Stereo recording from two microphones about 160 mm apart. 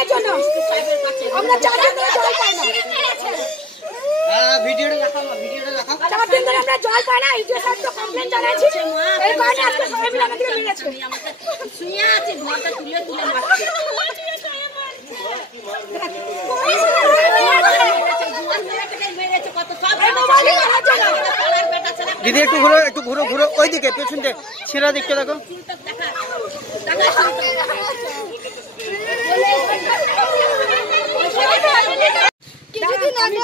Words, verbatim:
আমরা চার দিন ধরে জল পাই না। হ্যাঁ ভিডিওটা দেখাও না, ভিডিওটা দেখাও। চার দিন ধরে আমরা জল পাই না, ইডিও স্যার তো কমপ্লেইন জানাইছি। এই কারণে আজকে সবাই মিলে আমাদের মিলেছে। শুনিয়া আছে ঘরটা তুলে তুলে মারছে। দিদি একটু ঘুরো, একটু ঘুরো ঘুরো ওইদিকে পেছন দিকে, ছেঁড়া দিকটা দেখো। কিছুদিন আগে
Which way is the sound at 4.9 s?
50° left (ahead or behind).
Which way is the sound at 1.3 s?
20° right (ahead or behind).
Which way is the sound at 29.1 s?
55° left (ahead or behind).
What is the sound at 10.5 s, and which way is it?
A woman's voice, 45° left (ahead or behind).